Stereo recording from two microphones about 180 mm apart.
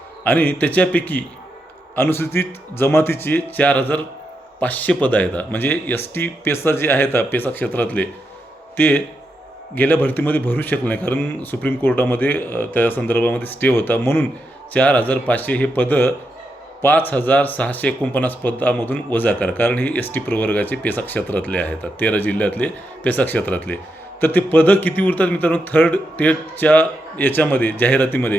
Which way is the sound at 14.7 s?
10° left (ahead or behind).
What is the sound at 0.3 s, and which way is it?
A man's voice, 10° left (ahead or behind).